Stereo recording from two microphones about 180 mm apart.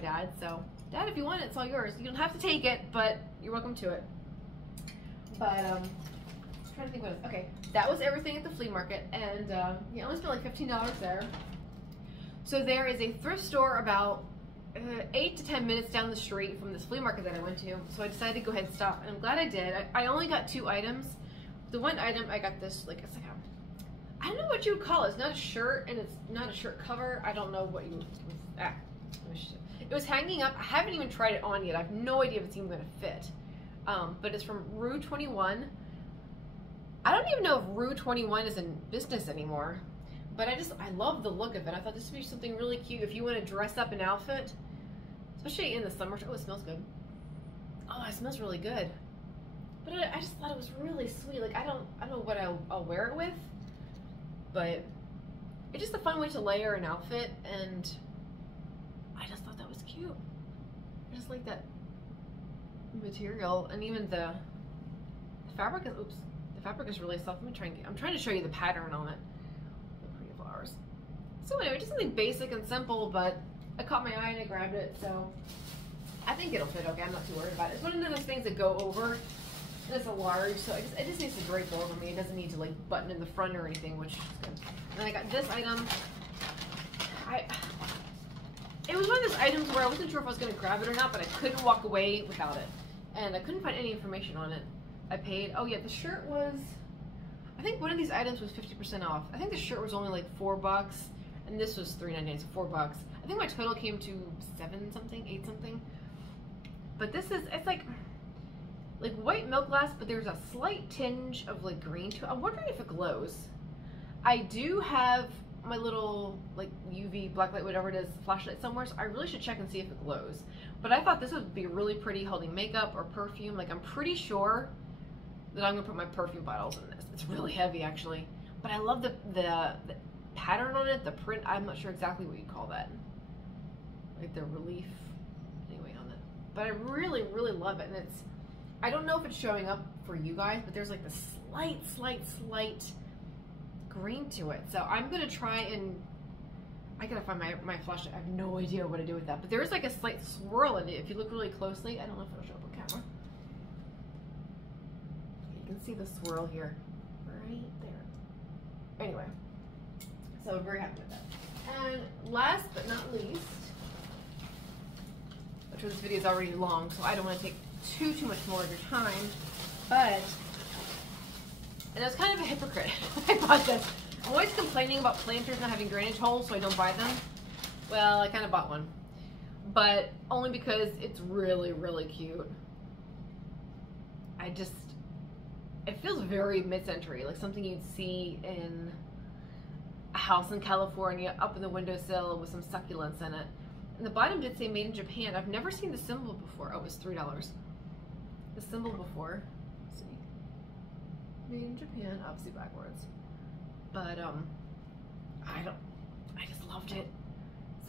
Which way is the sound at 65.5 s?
Centre (ahead or behind).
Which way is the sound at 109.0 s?
Centre (ahead or behind).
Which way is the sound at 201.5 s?
15° left (ahead or behind).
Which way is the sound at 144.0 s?
10° right (ahead or behind).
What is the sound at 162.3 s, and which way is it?
Speech, 10° right (ahead or behind).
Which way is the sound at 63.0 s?
5° left (ahead or behind).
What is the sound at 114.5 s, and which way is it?
A woman's voice, centre (ahead or behind).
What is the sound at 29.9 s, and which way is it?
A woman's voice, centre (ahead or behind).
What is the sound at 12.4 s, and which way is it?
A woman's voice, 5° right (ahead or behind).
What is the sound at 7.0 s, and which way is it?
A woman's voice, 10° right (ahead or behind).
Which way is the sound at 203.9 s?
5° left (ahead or behind).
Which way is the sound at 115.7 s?
Centre (ahead or behind).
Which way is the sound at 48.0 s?
Centre (ahead or behind).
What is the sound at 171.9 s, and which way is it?
Speech, 5° right (ahead or behind).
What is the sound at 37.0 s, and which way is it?
A woman's voice, 5° right (ahead or behind).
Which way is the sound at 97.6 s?
5° right (ahead or behind).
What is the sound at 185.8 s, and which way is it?
A woman's voice, centre (ahead or behind).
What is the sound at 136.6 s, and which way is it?
A woman's voice, centre (ahead or behind).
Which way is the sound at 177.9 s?
Centre (ahead or behind).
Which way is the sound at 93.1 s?
5° right (ahead or behind).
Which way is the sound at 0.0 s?
10° right (ahead or behind).